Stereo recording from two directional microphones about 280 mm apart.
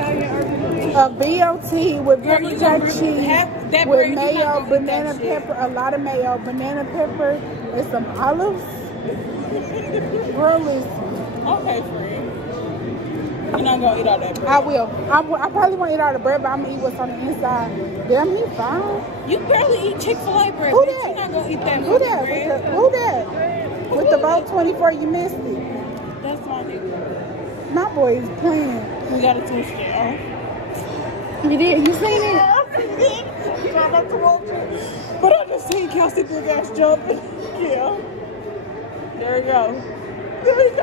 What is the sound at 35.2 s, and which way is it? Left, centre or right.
Speech, left.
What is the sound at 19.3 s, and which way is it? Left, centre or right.
Speech, left.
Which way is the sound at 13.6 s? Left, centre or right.
Left.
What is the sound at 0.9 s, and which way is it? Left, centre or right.
Speech, centre.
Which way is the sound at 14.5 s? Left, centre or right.
Centre.